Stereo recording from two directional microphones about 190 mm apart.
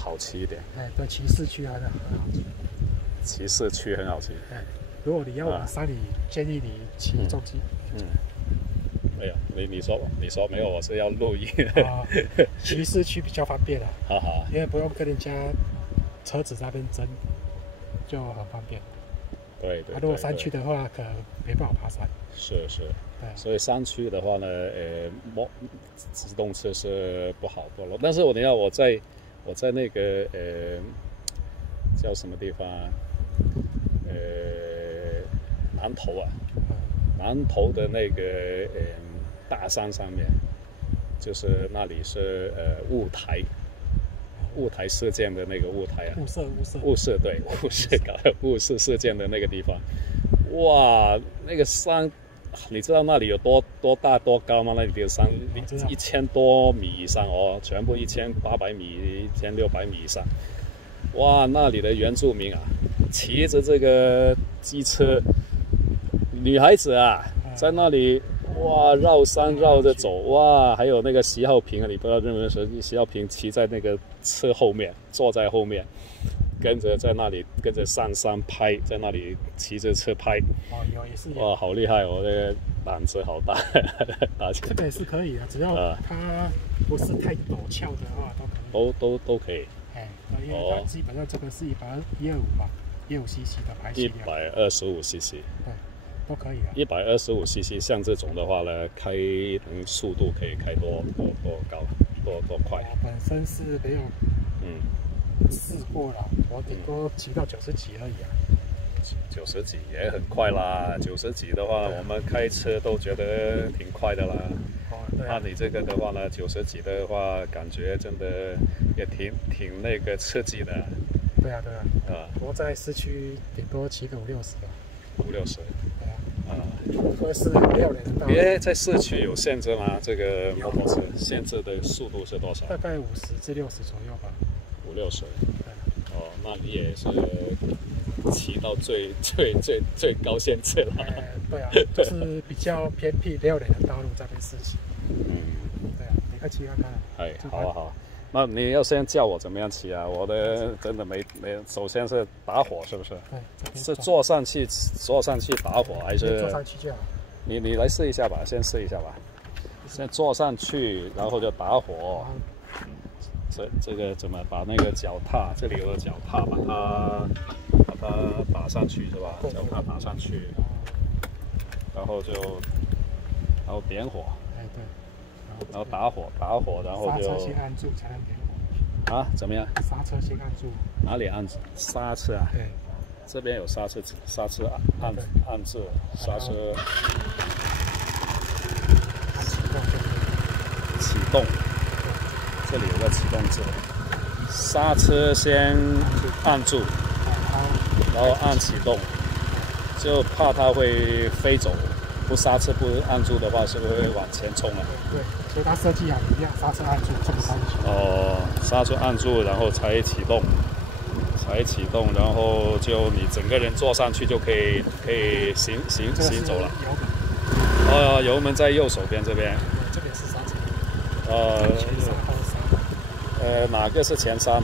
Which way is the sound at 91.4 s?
45° left (ahead or behind).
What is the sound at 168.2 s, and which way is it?
Speech, 5° right (ahead or behind).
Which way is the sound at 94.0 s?
45° right (ahead or behind).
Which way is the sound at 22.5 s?
50° right (ahead or behind).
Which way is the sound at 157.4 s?
20° right (ahead or behind).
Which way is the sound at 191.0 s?
20° right (ahead or behind).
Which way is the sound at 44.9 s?
50° right (ahead or behind).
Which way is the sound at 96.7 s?
45° right (ahead or behind).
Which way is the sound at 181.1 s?
35° right (ahead or behind).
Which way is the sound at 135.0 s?
30° left (ahead or behind).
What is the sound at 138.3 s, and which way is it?
Speech, 30° left (ahead or behind).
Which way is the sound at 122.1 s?
10° right (ahead or behind).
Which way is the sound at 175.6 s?
Centre (ahead or behind).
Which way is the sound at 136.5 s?
30° left (ahead or behind).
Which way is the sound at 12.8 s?
40° left (ahead or behind).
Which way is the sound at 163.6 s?
25° right (ahead or behind).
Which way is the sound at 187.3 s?
60° right (ahead or behind).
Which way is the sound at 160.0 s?
20° right (ahead or behind).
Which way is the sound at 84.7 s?
40° left (ahead or behind).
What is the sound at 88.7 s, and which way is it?
Speech, 40° right (ahead or behind).